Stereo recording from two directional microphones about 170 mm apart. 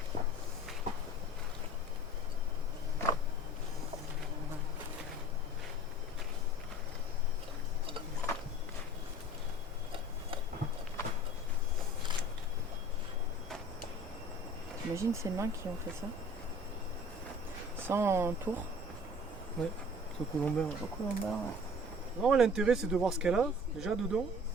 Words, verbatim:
J'imagine ces mains qui ont fait ça. Sans tour. Ouais, sans colombeur. Sans colombeur, ouais. Non, l'intérêt c'est de voir ce qu'elle a, déjà dedans.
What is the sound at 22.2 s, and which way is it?
Speech, 5° right (ahead or behind).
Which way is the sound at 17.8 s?
15° right (ahead or behind).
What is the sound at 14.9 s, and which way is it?
Speech, 15° right (ahead or behind).